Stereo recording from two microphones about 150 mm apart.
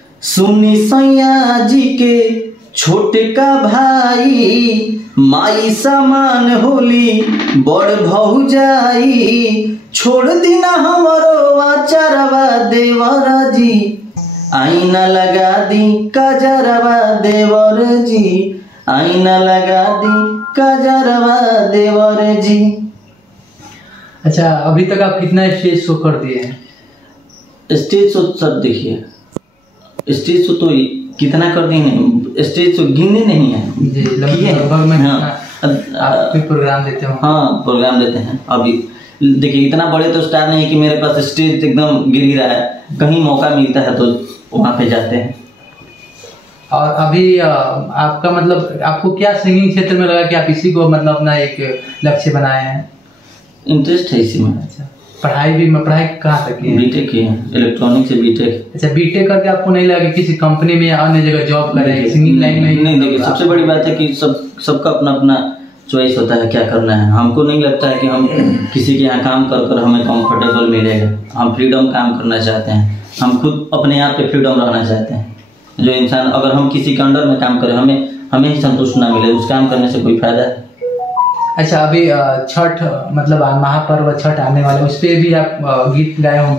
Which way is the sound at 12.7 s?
25° right (ahead or behind).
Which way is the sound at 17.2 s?
20° right (ahead or behind).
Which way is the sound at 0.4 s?
20° right (ahead or behind).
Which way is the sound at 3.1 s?
25° right (ahead or behind).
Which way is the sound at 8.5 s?
25° right (ahead or behind).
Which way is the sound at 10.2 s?
25° right (ahead or behind).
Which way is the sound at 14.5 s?
25° right (ahead or behind).